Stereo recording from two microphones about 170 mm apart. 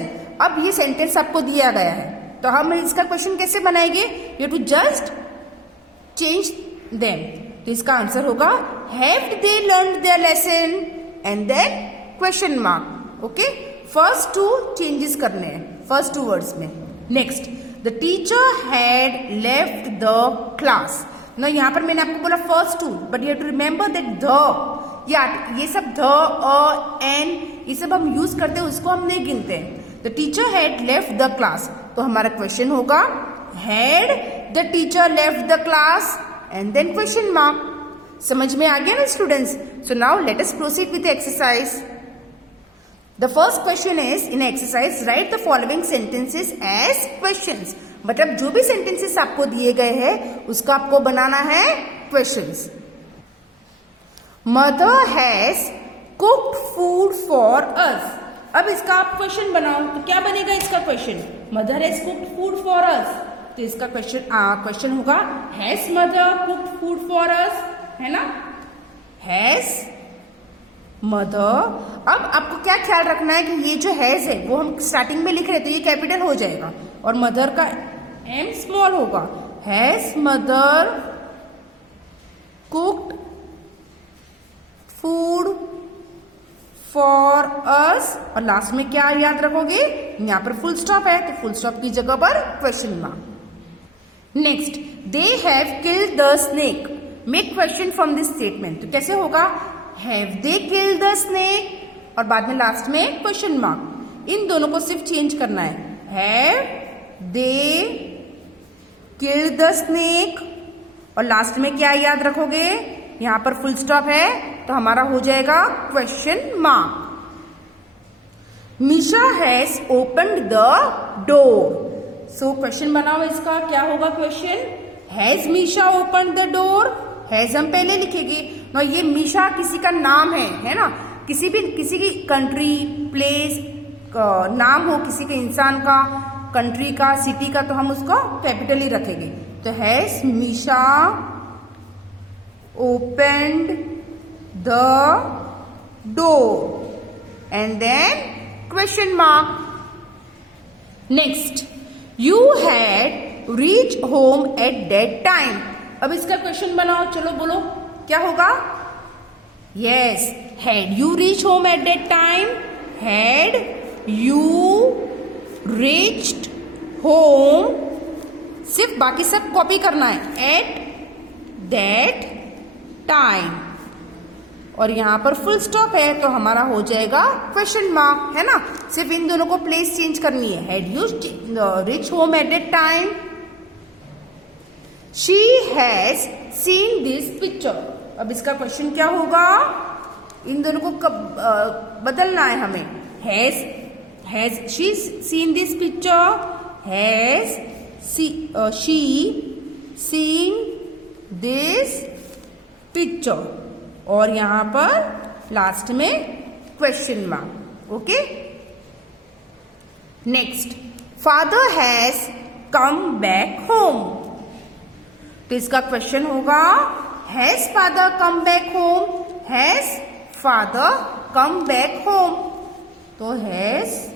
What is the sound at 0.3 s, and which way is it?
A woman's voice, 20° right (ahead or behind).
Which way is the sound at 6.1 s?
20° right (ahead or behind).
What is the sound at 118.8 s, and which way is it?
A woman's voice, 20° right (ahead or behind).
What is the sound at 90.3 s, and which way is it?
A woman's voice, 20° right (ahead or behind).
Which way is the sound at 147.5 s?
15° right (ahead or behind).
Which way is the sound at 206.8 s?
15° right (ahead or behind).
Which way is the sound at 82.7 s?
25° right (ahead or behind).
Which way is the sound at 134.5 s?
15° right (ahead or behind).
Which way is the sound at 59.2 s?
35° right (ahead or behind).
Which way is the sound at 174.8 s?
30° right (ahead or behind).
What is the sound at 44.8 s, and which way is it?
A woman's voice, 15° right (ahead or behind).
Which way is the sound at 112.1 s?
15° right (ahead or behind).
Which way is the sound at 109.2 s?
20° right (ahead or behind).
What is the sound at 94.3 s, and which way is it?
A woman's voice, 20° right (ahead or behind).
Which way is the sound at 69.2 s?
30° right (ahead or behind).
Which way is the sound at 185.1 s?
20° right (ahead or behind).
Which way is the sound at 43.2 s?
25° right (ahead or behind).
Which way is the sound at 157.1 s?
30° right (ahead or behind).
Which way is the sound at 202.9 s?
30° right (ahead or behind).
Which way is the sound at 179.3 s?
20° right (ahead or behind).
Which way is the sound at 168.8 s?
30° right (ahead or behind).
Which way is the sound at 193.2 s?
30° right (ahead or behind).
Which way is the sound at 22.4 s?
20° right (ahead or behind).